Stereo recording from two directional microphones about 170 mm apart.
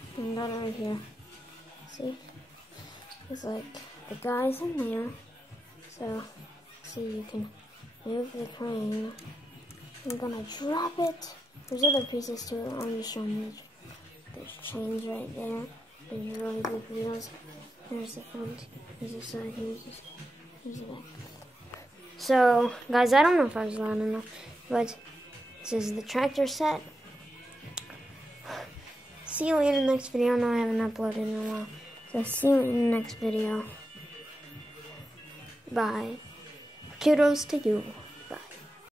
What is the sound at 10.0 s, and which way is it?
A child's voice, 20° left (ahead or behind).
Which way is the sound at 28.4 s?
Centre (ahead or behind).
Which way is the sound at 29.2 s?
5° right (ahead or behind).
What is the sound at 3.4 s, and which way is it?
A woman's voice, 20° left (ahead or behind).